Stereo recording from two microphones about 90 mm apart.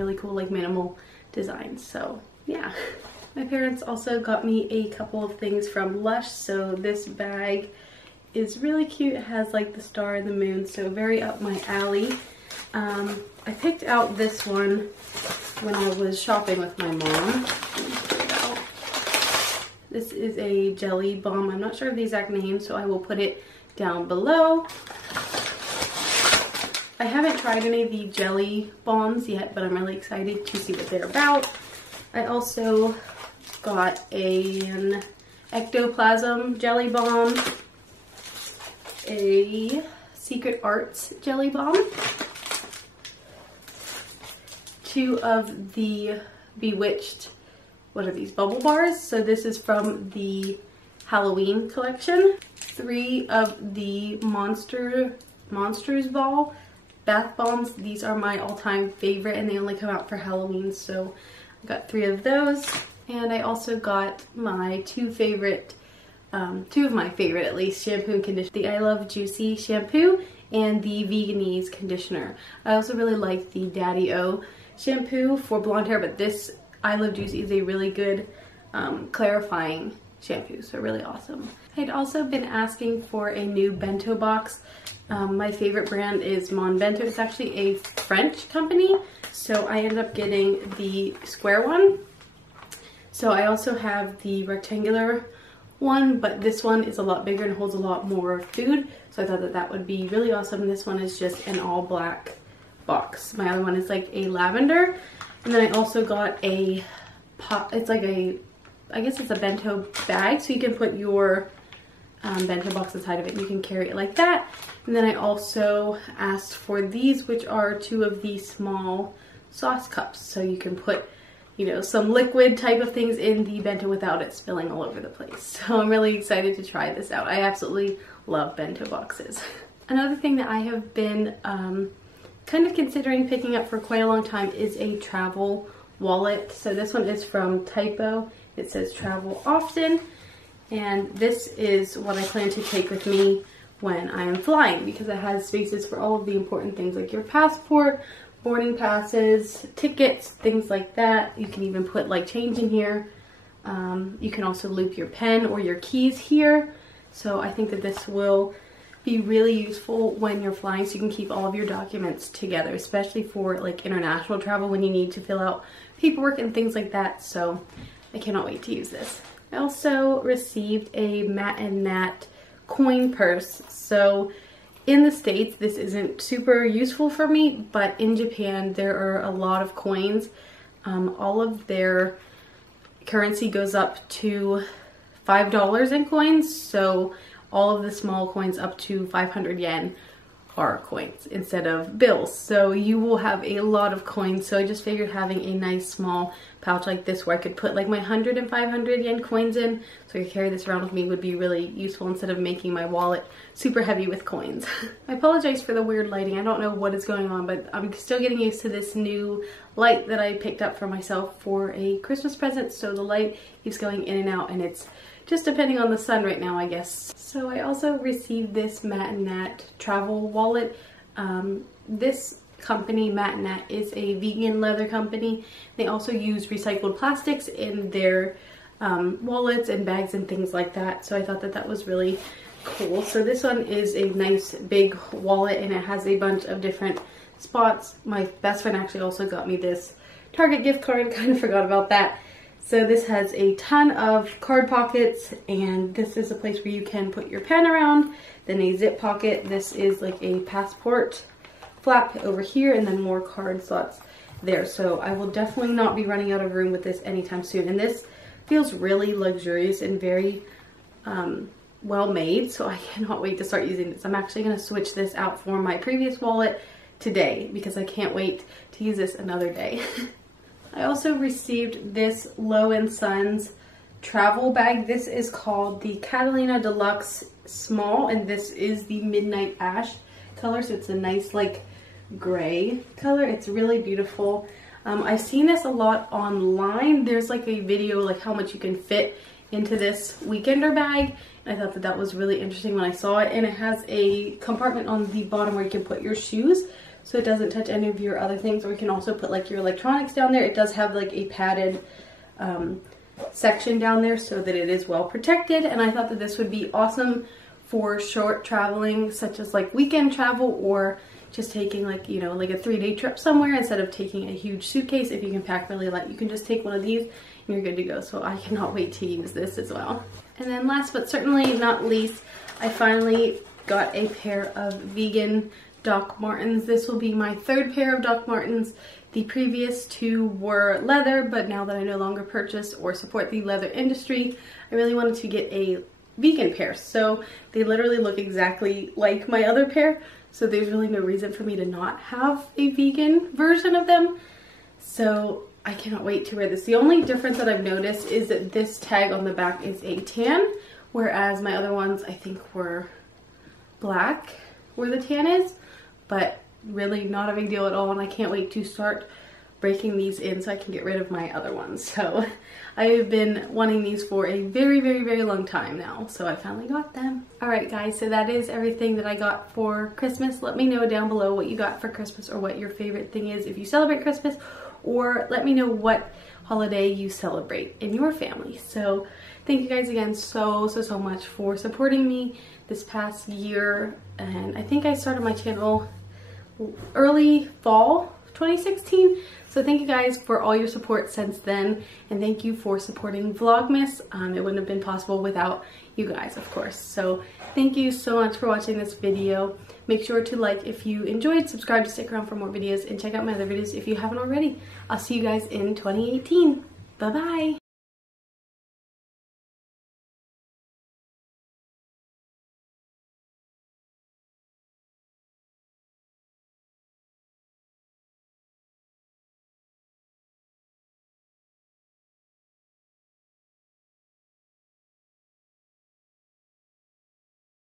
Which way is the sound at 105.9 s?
15° right (ahead or behind).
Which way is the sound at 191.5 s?
5° right (ahead or behind).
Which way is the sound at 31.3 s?
20° left (ahead or behind).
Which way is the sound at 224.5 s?
10° right (ahead or behind).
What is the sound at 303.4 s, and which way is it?
Speech, 15° left (ahead or behind).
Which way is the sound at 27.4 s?
20° left (ahead or behind).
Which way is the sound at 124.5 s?
5° right (ahead or behind).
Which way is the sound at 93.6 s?
5° right (ahead or behind).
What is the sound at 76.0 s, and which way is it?
Speech, centre (ahead or behind).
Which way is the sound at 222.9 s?
5° right (ahead or behind).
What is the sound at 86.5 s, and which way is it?
Speech, 20° left (ahead or behind).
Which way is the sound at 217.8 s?
5° right (ahead or behind).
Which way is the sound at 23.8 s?
5° right (ahead or behind).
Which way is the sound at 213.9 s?
10° right (ahead or behind).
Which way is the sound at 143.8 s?
5° right (ahead or behind).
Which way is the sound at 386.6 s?
20° right (ahead or behind).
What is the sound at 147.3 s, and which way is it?
Speech, 10° right (ahead or behind).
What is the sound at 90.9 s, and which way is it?
Speech, 15° right (ahead or behind).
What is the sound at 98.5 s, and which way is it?
Music, 15° right (ahead or behind).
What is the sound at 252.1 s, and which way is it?
Speech, 5° right (ahead or behind).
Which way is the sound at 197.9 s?
5° right (ahead or behind).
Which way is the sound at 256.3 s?
5° right (ahead or behind).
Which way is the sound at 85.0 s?
Centre (ahead or behind).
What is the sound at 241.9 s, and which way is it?
Speech, 5° right (ahead or behind).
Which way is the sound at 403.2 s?
15° right (ahead or behind).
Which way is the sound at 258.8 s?
5° right (ahead or behind).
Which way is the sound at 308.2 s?
Centre (ahead or behind).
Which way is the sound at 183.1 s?
Centre (ahead or behind).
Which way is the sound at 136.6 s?
20° right (ahead or behind).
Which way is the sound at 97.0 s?
10° right (ahead or behind).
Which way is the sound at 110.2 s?
20° right (ahead or behind).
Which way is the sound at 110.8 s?
5° right (ahead or behind).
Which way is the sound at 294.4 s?
15° left (ahead or behind).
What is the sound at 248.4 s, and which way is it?
Speech, centre (ahead or behind).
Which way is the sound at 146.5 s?
20° left (ahead or behind).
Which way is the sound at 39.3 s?
15° right (ahead or behind).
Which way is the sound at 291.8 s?
5° left (ahead or behind).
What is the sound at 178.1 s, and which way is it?
Speech, 5° right (ahead or behind).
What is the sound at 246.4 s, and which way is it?
Speech, 5° right (ahead or behind).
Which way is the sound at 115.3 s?
10° right (ahead or behind).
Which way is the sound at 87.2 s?
5° right (ahead or behind).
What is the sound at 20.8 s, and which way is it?
Speech, 10° right (ahead or behind).